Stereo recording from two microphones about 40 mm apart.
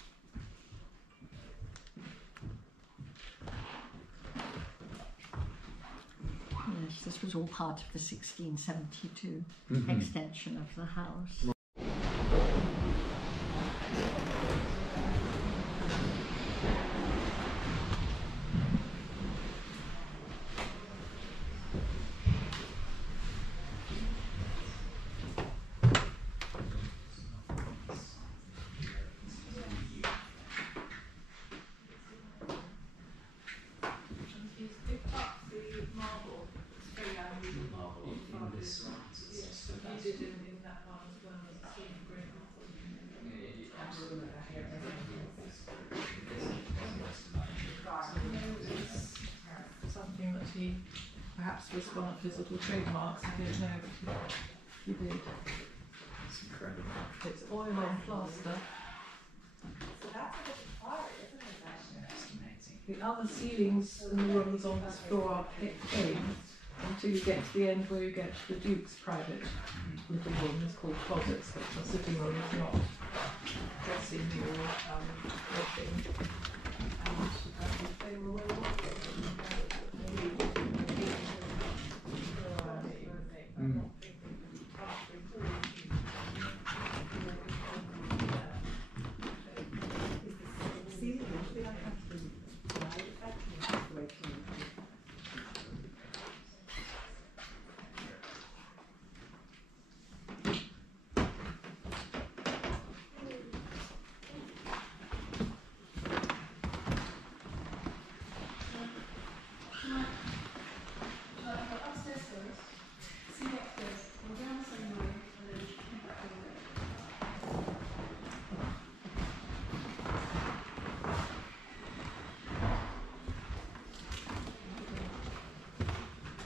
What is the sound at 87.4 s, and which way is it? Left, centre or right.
Music, left.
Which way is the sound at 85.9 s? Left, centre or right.
Left.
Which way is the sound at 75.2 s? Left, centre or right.
Centre.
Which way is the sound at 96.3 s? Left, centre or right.
Left.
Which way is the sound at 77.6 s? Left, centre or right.
Centre.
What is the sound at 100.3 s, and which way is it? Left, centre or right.
Cupboard open or close, centre.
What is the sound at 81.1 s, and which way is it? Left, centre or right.
Music, centre.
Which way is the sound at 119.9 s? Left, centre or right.
Centre.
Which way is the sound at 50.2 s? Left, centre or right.
Centre.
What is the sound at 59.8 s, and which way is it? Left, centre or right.
Slam, left.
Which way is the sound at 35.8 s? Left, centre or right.
Left.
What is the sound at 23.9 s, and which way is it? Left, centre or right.
Vehicle, centre.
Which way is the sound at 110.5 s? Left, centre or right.
Left.